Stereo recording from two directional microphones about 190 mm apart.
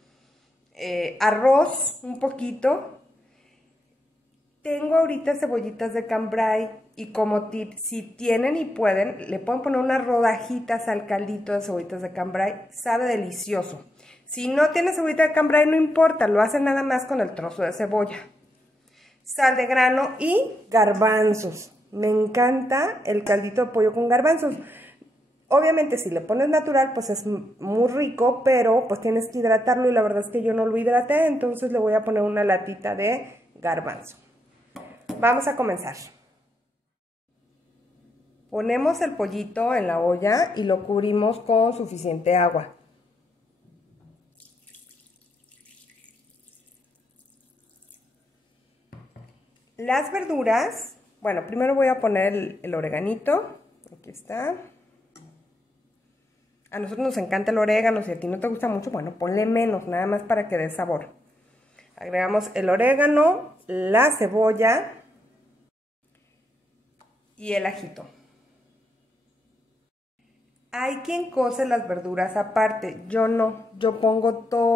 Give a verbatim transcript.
eh, arroz un poquito. Tengo ahorita cebollitas de cambray y como tip, si tienen y pueden, le pueden poner unas rodajitas al caldito de cebollitas de cambray, sabe delicioso. Si no tiene cebollita de cambray no importa, lo hacen nada más con el trozo de cebolla. Sal de grano y garbanzos. Me encanta el caldito de pollo con garbanzos. Obviamente si le pones natural pues es muy rico, pero pues tienes que hidratarlo y la verdad es que yo no lo hidraté, entonces le voy a poner una latita de garbanzo. Vamos a comenzar. Ponemos el pollito en la olla y lo cubrimos con suficiente agua. Las verduras, bueno, primero voy a poner el, el oreganito, aquí está. A nosotros nos encanta el orégano, si a ti no te gusta mucho, bueno, ponle menos, nada más para que dé sabor. Agregamos el orégano, la cebolla y el ajito. Hay quien cose las verduras aparte, yo no, yo pongo todo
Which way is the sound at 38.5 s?
Centre (ahead or behind).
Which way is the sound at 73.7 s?
25° left (ahead or behind).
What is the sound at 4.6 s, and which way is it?
A woman's voice, 5° left (ahead or behind).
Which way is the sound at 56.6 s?
10° left (ahead or behind).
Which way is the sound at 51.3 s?
10° left (ahead or behind).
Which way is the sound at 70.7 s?
5° right (ahead or behind).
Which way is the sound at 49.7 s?
5° left (ahead or behind).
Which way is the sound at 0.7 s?
Centre (ahead or behind).